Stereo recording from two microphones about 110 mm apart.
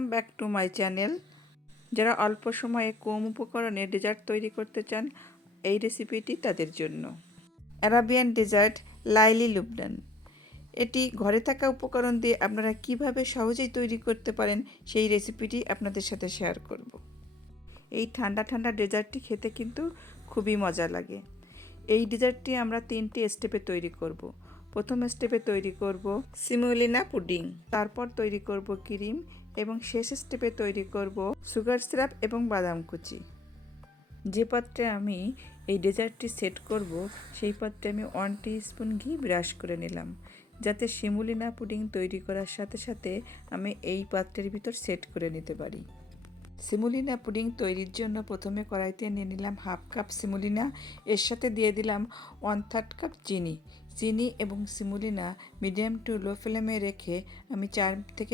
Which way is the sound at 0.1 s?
20° left (ahead or behind).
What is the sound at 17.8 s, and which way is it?
Speech, 25° left (ahead or behind).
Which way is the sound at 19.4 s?
25° left (ahead or behind).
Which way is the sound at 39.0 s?
20° left (ahead or behind).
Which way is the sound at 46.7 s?
35° left (ahead or behind).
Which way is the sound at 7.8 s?
35° left (ahead or behind).